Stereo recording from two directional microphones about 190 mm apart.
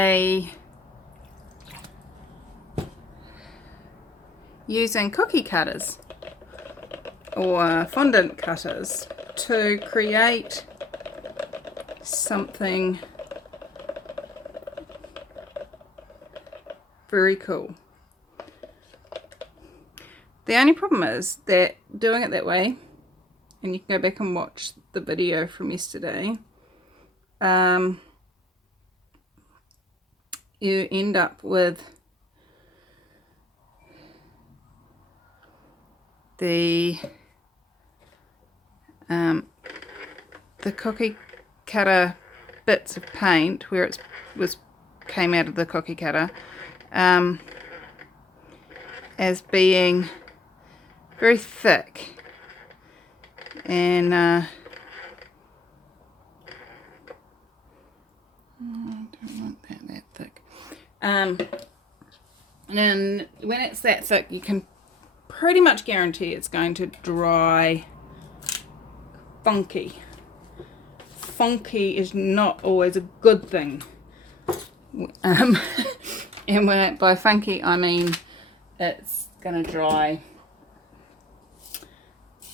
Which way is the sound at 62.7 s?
40° right (ahead or behind).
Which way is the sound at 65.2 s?
25° left (ahead or behind).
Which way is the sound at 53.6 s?
5° left (ahead or behind).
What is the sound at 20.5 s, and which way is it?
Speech, centre (ahead or behind).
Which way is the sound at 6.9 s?
10° left (ahead or behind).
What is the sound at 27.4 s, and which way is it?
Speech, 25° right (ahead or behind).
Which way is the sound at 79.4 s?
45° right (ahead or behind).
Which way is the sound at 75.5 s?
5° right (ahead or behind).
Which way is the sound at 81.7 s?
40° left (ahead or behind).